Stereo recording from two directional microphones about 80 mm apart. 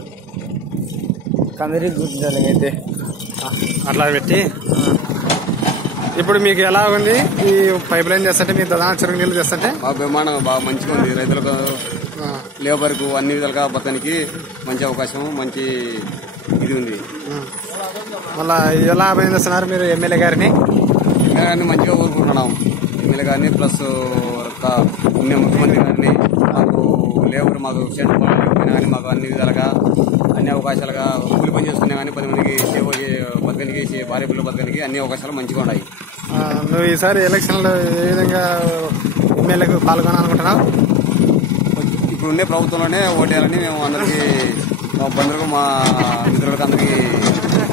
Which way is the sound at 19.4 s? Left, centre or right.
Centre.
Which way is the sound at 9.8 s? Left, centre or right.
Left.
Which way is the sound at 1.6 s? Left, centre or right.
Right.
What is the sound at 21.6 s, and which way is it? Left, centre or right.
A man's voice, left.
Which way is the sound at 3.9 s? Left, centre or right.
Right.